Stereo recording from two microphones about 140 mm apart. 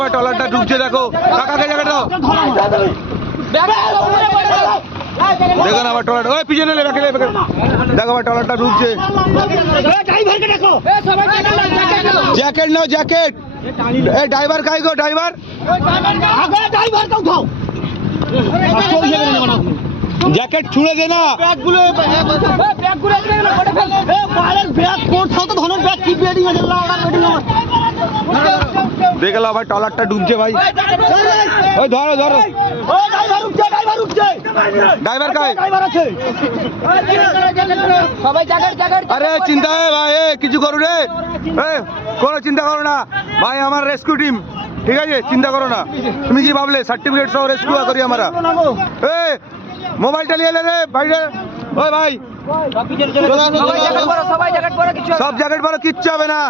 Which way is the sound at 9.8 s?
90° left.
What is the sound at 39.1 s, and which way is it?
A man's voice, 30° left (ahead or behind).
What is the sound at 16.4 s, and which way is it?
Speech, 40° left (ahead or behind).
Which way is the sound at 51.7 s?
45° left (ahead or behind).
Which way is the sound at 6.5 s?
10° right (ahead or behind).